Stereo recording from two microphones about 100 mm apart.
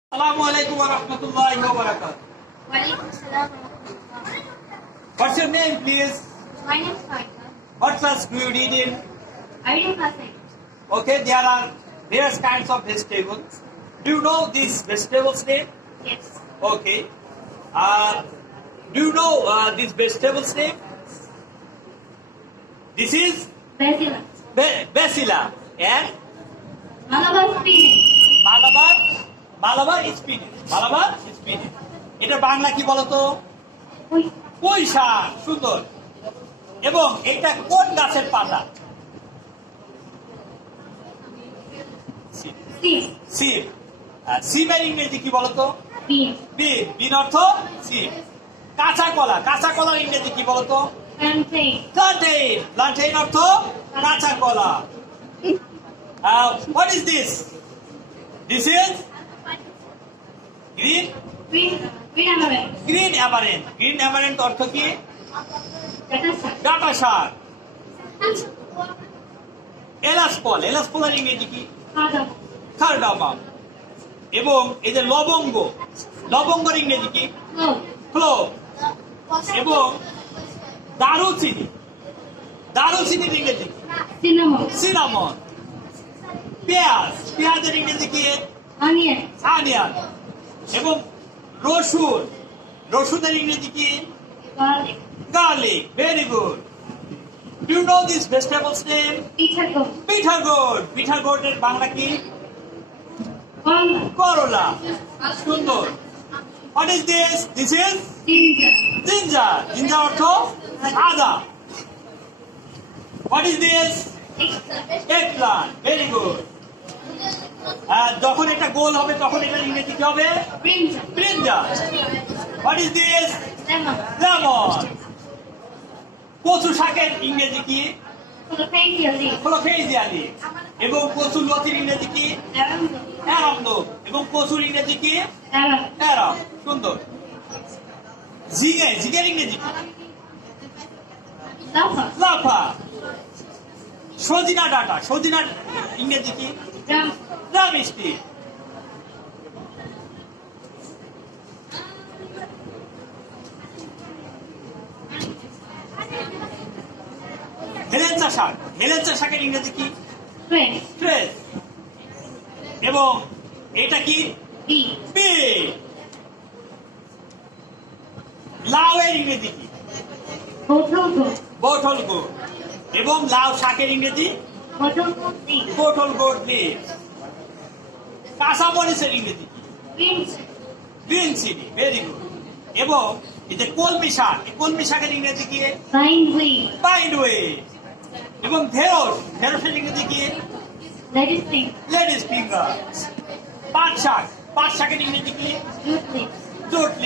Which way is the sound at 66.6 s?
30° right (ahead or behind).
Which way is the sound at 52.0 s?
35° right (ahead or behind).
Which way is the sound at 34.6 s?
25° right (ahead or behind).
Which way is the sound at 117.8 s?
25° right (ahead or behind).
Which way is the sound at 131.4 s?
30° right (ahead or behind).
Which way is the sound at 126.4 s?
30° right (ahead or behind).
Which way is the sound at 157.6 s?
30° right (ahead or behind).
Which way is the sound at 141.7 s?
25° right (ahead or behind).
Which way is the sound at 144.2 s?
30° right (ahead or behind).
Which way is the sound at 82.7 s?
30° right (ahead or behind).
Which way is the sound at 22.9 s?
25° right (ahead or behind).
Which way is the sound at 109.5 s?
30° right (ahead or behind).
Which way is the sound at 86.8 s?
35° right (ahead or behind).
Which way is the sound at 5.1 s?
30° right (ahead or behind).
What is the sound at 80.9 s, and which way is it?
A man's voice, 25° right (ahead or behind).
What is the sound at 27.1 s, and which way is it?
A man's voice, 30° right (ahead or behind).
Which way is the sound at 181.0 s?
25° right (ahead or behind).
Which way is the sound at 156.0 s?
25° right (ahead or behind).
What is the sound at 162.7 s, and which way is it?
A man's voice, 25° right (ahead or behind).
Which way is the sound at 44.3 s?
30° right (ahead or behind).